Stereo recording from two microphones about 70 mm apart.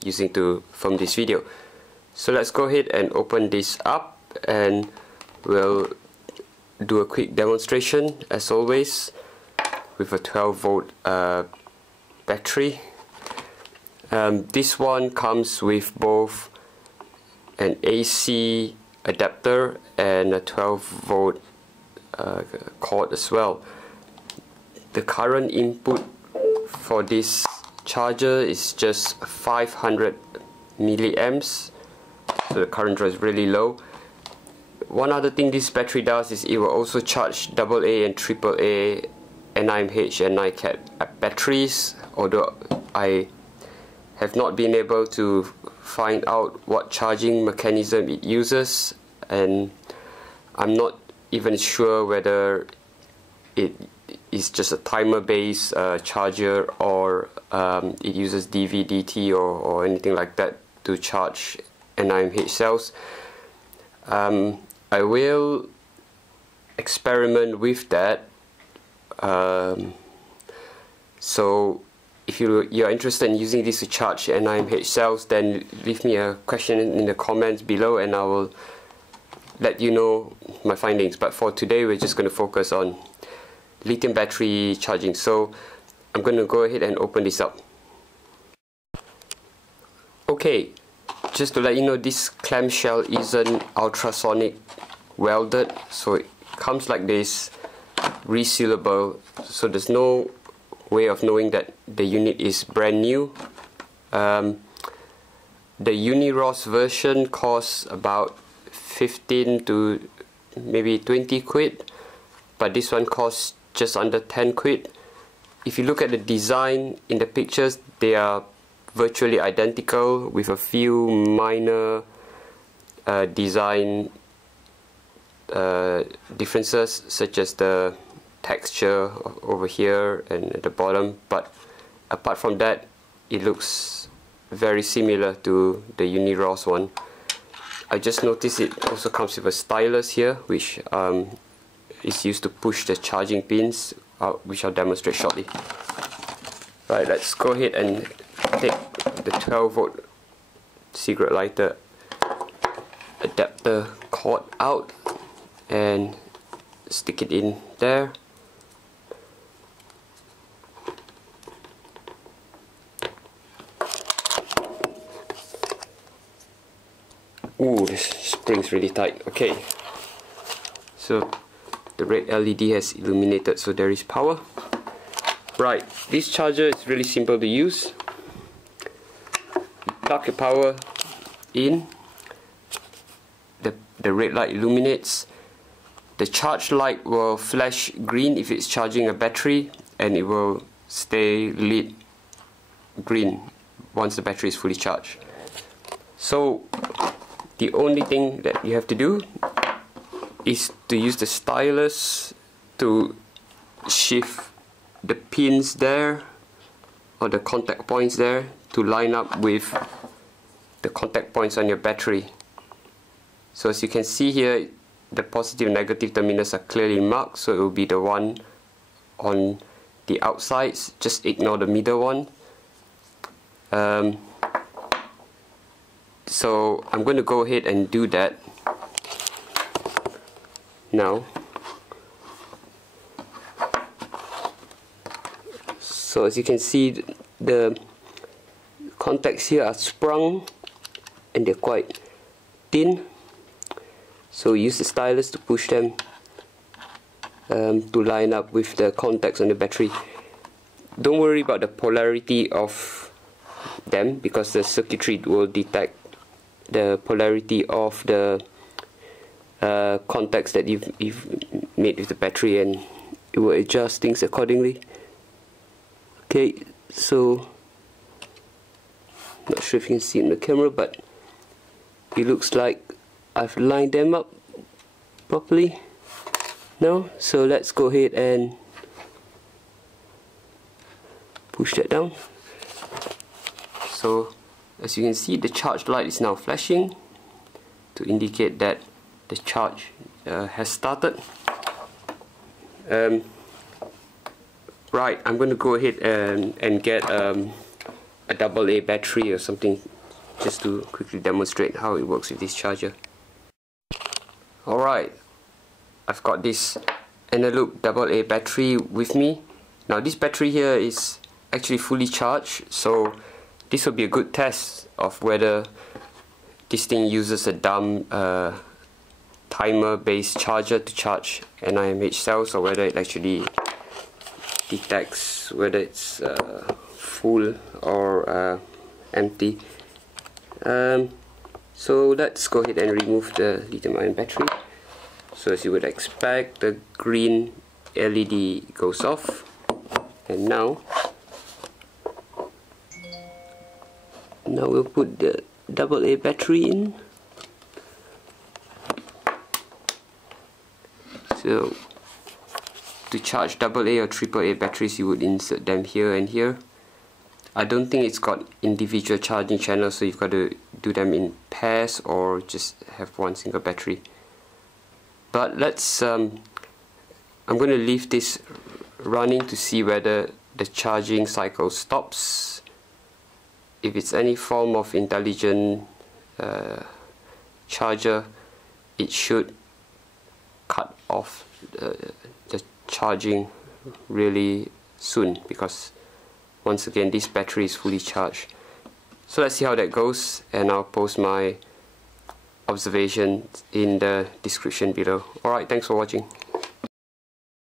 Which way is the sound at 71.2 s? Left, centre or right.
Centre.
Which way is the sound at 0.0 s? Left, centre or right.
Centre.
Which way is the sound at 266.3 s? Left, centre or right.
Right.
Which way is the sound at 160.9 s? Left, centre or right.
Centre.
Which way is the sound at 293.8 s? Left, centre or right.
Centre.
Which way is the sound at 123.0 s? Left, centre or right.
Centre.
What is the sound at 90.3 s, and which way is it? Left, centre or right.
Speech, centre.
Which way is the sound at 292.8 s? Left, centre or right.
Centre.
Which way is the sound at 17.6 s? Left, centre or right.
Centre.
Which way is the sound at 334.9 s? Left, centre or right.
Centre.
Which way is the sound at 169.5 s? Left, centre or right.
Centre.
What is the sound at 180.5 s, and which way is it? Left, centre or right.
Speech, centre.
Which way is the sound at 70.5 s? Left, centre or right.
Centre.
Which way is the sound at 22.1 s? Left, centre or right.
Centre.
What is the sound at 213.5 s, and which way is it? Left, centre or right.
Speech, centre.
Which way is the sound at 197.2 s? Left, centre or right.
Centre.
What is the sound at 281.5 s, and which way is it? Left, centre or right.
Speech, centre.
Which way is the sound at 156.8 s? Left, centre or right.
Centre.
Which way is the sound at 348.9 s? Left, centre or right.
Centre.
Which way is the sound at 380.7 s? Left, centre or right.
Centre.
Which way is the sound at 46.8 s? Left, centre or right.
Centre.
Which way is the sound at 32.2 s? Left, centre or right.
Centre.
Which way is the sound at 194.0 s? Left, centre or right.
Centre.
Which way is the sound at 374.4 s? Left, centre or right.
Centre.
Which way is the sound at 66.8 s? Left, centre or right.
Centre.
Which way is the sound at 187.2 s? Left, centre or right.
Centre.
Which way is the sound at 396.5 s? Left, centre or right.
Centre.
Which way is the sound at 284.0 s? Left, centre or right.
Centre.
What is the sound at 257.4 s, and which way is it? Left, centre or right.
Speech, centre.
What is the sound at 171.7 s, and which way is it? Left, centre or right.
Speech, centre.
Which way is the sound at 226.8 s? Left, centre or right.
Centre.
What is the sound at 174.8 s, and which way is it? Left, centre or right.
Shuffling cards, centre.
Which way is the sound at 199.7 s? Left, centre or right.
Centre.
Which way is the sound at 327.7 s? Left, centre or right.
Centre.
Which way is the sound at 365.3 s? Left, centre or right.
Centre.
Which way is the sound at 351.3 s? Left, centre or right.
Centre.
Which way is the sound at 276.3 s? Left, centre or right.
Centre.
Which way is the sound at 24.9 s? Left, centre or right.
Centre.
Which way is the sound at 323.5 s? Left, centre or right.
Left.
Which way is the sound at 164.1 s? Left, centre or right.
Right.